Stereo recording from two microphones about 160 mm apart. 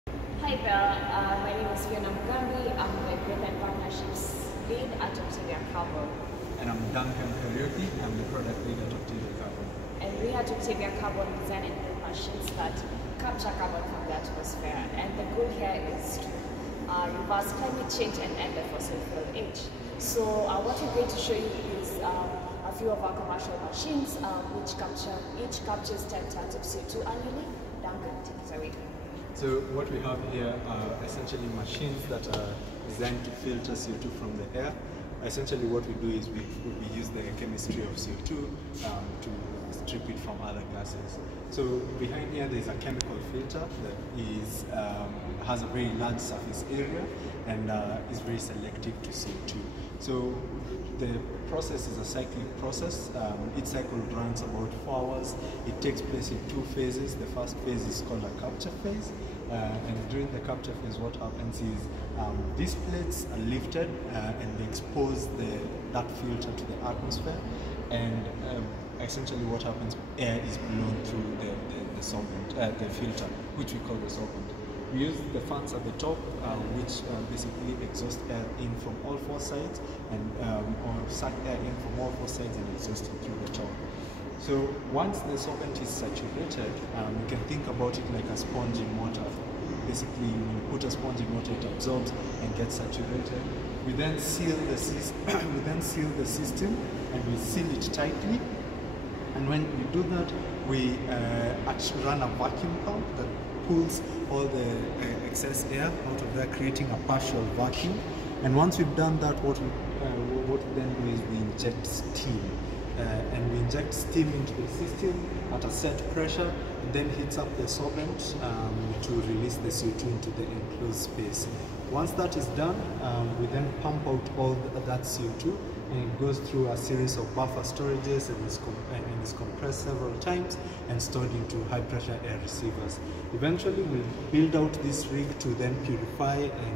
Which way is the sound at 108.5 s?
60° right (ahead or behind).